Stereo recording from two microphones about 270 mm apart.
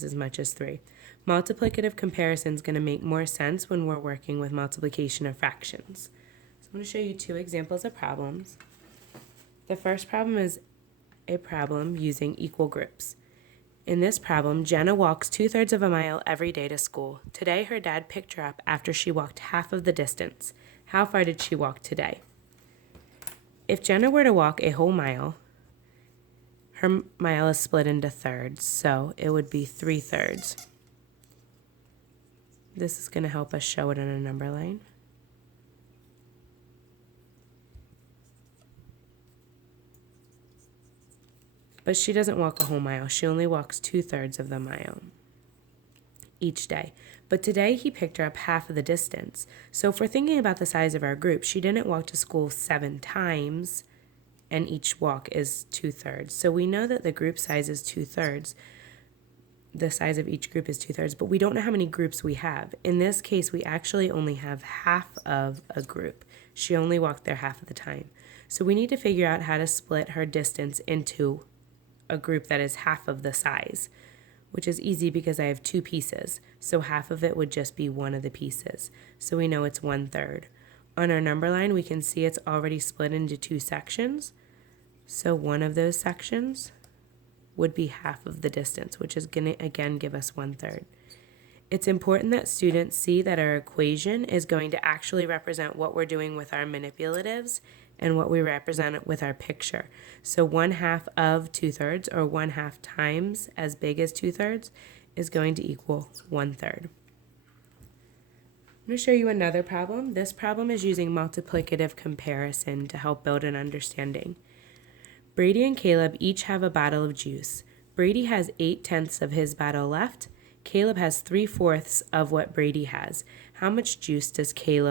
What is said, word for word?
as much as three. Multiplicative comparison is going to make more sense when we're working with multiplication of fractions. So I'm going to show you two examples of problems. The first problem is a problem using equal groups. In this problem, Jenna walks two-thirds of a mile every day to school. Today, her dad picked her up after she walked half of the distance. How far did she walk today? If Jenna were to walk a whole mile, her mile is split into thirds, so it would be three thirds. This is going to help us show it on a number line. But she doesn't walk a whole mile. She only walks two-thirds of the mile each day. But today he picked her up half of the distance. So if we're thinking about the size of our group, she didn't walk to school seven times, and each walk is two-thirds. So we know that the group size is two-thirds. The size of each group is two-thirds, but we don't know how many groups we have. In this case, we actually only have half of a group. She only walked there half of the time. So we need to figure out how to split her distance into a group that is half of the size, which is easy because I have two pieces. So half of it would just be one of the pieces. So we know it's one-third. On our number line, we can see it's already split into two sections. So one of those sections would be half of the distance, which is going to, again, give us one-third. It's important that students see that our equation is going to actually represent what we're doing with our manipulatives and what we represent with our picture. So one half of two-thirds, or one half times as big as two-thirds, is going to equal one-third. I'm going to show you another problem. This problem is using multiplicative comparison to help build an understanding. Brady and Caleb each have a bottle of juice. Brady has eight-tenths of his bottle left. Caleb has three-fourths of what Brady has. How much juice does Caleb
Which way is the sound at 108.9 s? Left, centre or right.
Right.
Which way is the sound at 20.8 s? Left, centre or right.
Right.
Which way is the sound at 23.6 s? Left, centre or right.
Right.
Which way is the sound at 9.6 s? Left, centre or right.
Right.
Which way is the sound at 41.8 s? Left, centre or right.
Right.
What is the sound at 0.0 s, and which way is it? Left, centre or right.
Speech, right.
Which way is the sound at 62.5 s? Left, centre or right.
Right.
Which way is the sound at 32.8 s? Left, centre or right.
Right.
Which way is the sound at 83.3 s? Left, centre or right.
Right.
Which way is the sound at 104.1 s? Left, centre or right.
Right.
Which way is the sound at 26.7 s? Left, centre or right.
Right.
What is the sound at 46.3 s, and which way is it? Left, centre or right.
Speech, right.